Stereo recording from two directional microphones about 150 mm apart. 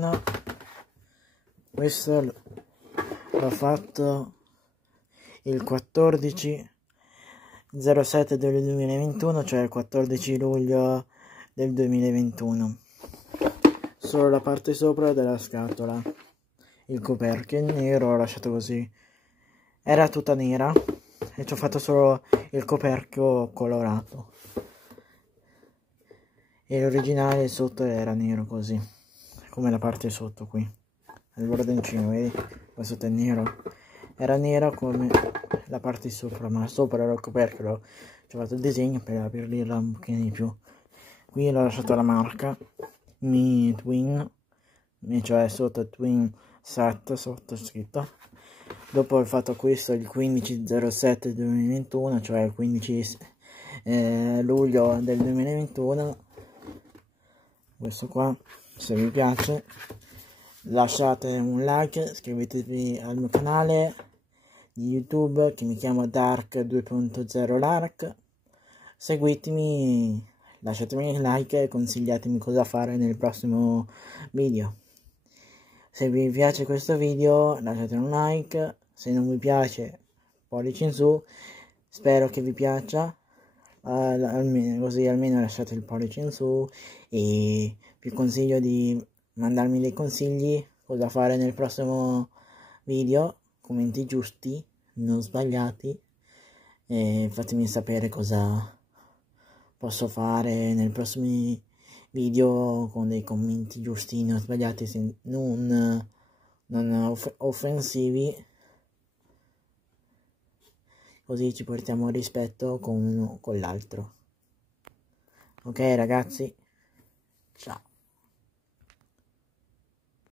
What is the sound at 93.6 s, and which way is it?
Speech, 25° right (ahead or behind).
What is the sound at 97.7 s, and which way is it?
Speech, 25° right (ahead or behind).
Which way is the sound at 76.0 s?
20° right (ahead or behind).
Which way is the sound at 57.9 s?
20° right (ahead or behind).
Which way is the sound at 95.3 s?
20° right (ahead or behind).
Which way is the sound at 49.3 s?
20° right (ahead or behind).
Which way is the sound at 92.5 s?
20° right (ahead or behind).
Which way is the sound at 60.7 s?
30° right (ahead or behind).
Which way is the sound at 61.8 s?
50° right (ahead or behind).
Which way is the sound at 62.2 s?
25° right (ahead or behind).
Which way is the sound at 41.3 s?
Centre (ahead or behind).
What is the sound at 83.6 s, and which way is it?
Speech, 10° right (ahead or behind).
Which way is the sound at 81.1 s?
20° right (ahead or behind).